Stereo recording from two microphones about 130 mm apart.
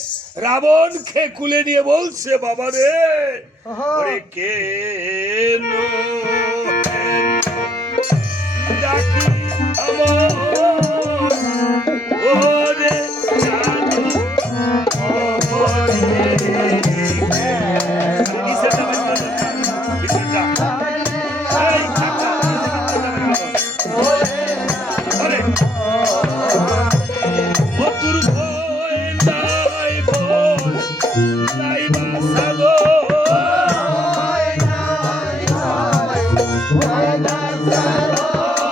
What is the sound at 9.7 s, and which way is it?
Music, 15° right (ahead or behind).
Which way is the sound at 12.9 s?
10° left (ahead or behind).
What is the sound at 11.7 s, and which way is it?
Music, 25° left (ahead or behind).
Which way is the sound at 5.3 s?
20° right (ahead or behind).